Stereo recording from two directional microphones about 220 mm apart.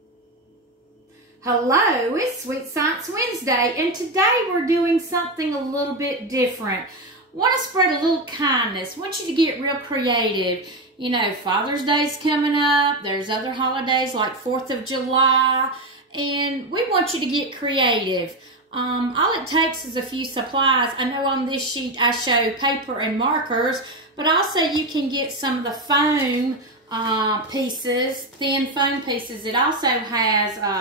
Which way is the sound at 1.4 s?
15° right (ahead or behind).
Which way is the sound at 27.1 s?
20° right (ahead or behind).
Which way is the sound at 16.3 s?
20° right (ahead or behind).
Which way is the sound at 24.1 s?
20° right (ahead or behind).